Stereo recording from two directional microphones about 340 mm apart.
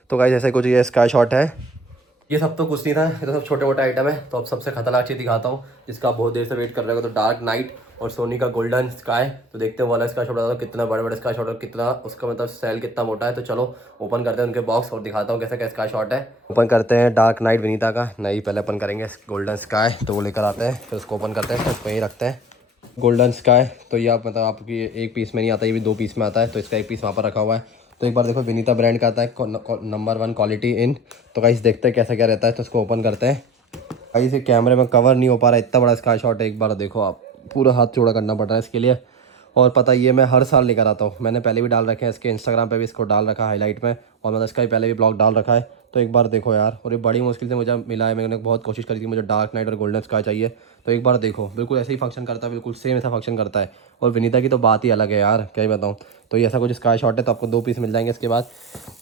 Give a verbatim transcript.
तो गाइस ऐसे कुछ ये स्काई शॉट है। ये सब तो कुछ नहीं था, ये तो सब छोटे मोटे आइटम है। तो अब सबसे खतरनाक चीज़ दिखाता हूँ जिसका आप बहुत देर से वेट कर रहे हो, तो डार्क नाइट और सोनी का गोल्डन स्काई। तो देखते हैं वाला स्काई शॉट बताता हूँ कितना बड़े बड़े स्काई शॉट और कितना उसका मतलब सेल कितना मोटा है। तो चलो ओपन करते हैं उनके बॉक्स और दिखाता हूँ कैसा क्या स्काई शॉट है। ओपन करते हैं डार्क नाइट विनीता का। नहीं, पहले ओपन करेंगे गोल्डन स्काई, तो वो लेकर आते हैं, फिर उसको ओपन करते हैं, तो उसको यहीं रखते हैं। गोल्डन स्काई तो ये आप मतलब आपकी एक पीस में नहीं आता, ये भी दो पीस में आता है, तो इसका एक पीस वहाँ पर रखा हुआ है। तो एक बार देखो विनीता ब्रांड का आता है नंबर वन क्वालिटी इन। तो गाइस देखते हैं कैसा क्या रहता है, तो उसको ओपन करते हैं। गाइस ये कैमरे में कवर नहीं हो पा रहा है, इतना बड़ा स्काई शॉट है। एक बार देखो आप, पूरा हाथ चौड़ा करना पड़ रहा है इसके लिए। और पता ये मैं हर साल लेकर आता हूँ, मैंने पहले भी डाल रखे हैं इसके, इंस्टाग्राम पे भी इसको डाल रखा है हाईलाइट में, और मतलब इसका भी पहले भी ब्लॉग डाल रखा है। तो एक बार देखो यार, और ये बड़ी मुश्किल से मुझे मिला है, मैंने बहुत कोशिश करी थी, मुझे डार्क नाइट और गोल्डन स्काई चाहिए। तो एक बार देखो बिल्कुल ऐसे ही फंक्शन करता है, बिल्कुल सेम ऐसा फंक्शन करता है। और विनीता की तो बात ही अलग है यार, क्या ही बताऊँ। तो ये ऐसा कुछ स्काई शॉट है, तो आपको दो पीस मिल जाएंगे इसके बाद।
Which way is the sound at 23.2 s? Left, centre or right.
Right.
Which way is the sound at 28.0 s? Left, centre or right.
Centre.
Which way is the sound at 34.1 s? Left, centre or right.
Centre.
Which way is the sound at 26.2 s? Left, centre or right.
Centre.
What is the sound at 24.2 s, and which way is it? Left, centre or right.
Speech, centre.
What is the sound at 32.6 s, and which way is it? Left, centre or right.
A man's voice, right.